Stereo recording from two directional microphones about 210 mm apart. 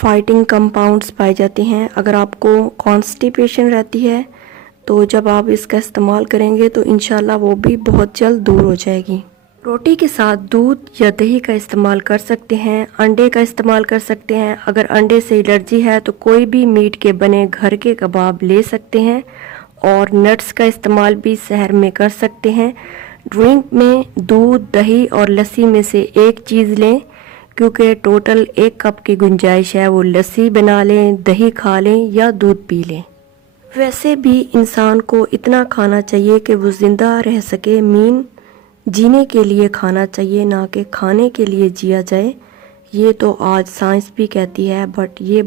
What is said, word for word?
Fighting compounds पाए जाते हैं। अगर आपको कॉन्स्टिपेशन रहती है तो जब आप इसका इस्तेमाल करेंगे तो इंशाल्लाह वो भी बहुत जल्द दूर हो जाएगी। रोटी के साथ दूध या दही का इस्तेमाल कर सकते हैं, अंडे का इस्तेमाल कर सकते हैं। अगर अंडे से एलर्जी है तो कोई भी मीट के बने घर के कबाब ले सकते हैं और नट्स का इस्तेमाल भी सहर में कर सकते हैं। ड्रिंक में दूध, दही और लस्सी में से एक चीज़ लें, क्योंकि टोटल एक कप की गुंजाइश है। वो लस्सी बना लें, दही खा लें या दूध पी लें। वैसे भी इंसान को इतना खाना चाहिए कि वो ज़िंदा रह सके। मीन जीने के लिए खाना चाहिए, ना कि खाने के लिए जिया जाए। ये तो आज साइंस भी कहती है, बट ये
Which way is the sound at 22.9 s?
45° right (ahead or behind).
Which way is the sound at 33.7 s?
50° right (ahead or behind).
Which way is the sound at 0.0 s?
45° right (ahead or behind).